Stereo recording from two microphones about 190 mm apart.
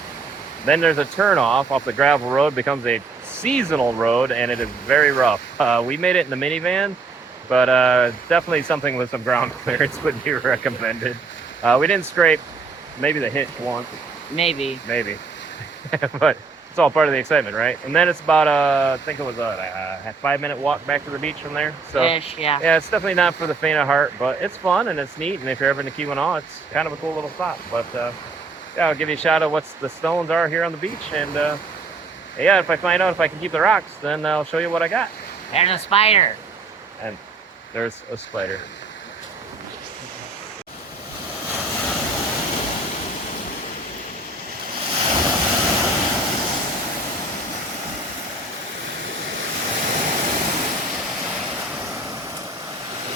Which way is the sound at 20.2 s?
10° left (ahead or behind).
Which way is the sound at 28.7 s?
5° left (ahead or behind).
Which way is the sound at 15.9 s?
5° left (ahead or behind).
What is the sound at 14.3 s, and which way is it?
Speech, 30° left (ahead or behind).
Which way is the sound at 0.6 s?
5° left (ahead or behind).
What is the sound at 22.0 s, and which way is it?
Speech, 30° left (ahead or behind).